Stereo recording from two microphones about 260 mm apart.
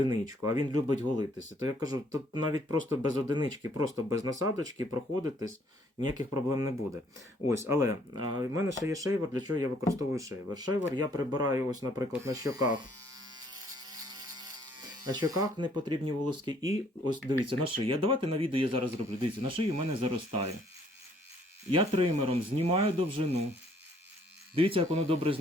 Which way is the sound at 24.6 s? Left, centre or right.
Right.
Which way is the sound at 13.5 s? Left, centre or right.
Centre.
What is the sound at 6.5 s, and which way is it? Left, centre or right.
Speech, centre.